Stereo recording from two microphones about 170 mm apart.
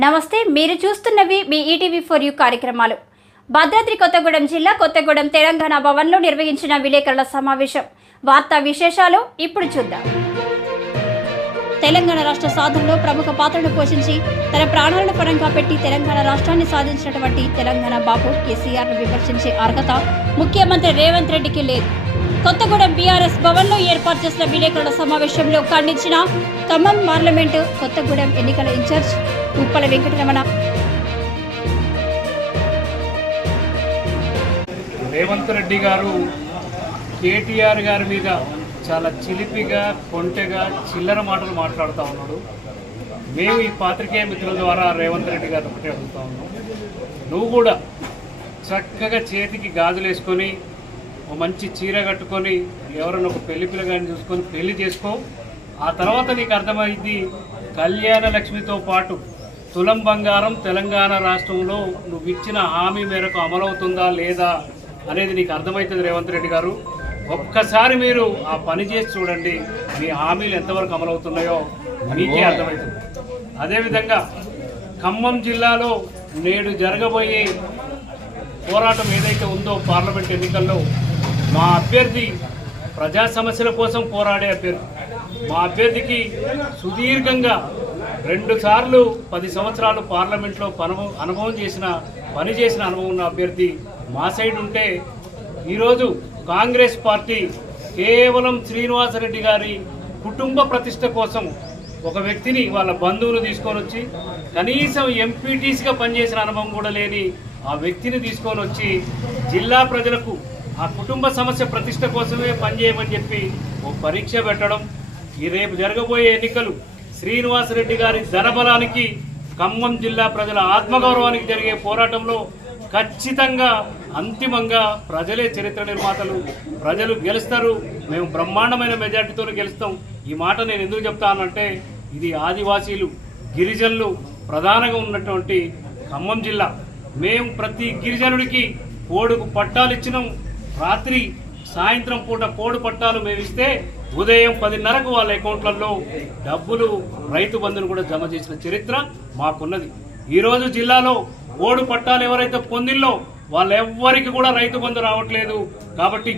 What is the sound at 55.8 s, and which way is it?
Speech, centre (ahead or behind).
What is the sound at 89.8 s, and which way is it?
A man's voice, 5° right (ahead or behind).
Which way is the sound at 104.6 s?
40° right (ahead or behind).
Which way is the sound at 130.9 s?
Centre (ahead or behind).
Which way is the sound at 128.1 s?
Centre (ahead or behind).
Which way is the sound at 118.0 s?
Centre (ahead or behind).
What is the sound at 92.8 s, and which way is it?
A man's voice, centre (ahead or behind).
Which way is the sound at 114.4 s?
5° right (ahead or behind).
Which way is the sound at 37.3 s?
Centre (ahead or behind).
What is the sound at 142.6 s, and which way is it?
A man's voice, centre (ahead or behind).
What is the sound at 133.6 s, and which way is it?
A man's voice, 35° right (ahead or behind).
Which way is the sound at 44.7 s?
5° right (ahead or behind).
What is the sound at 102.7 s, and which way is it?
A man's voice, 5° right (ahead or behind).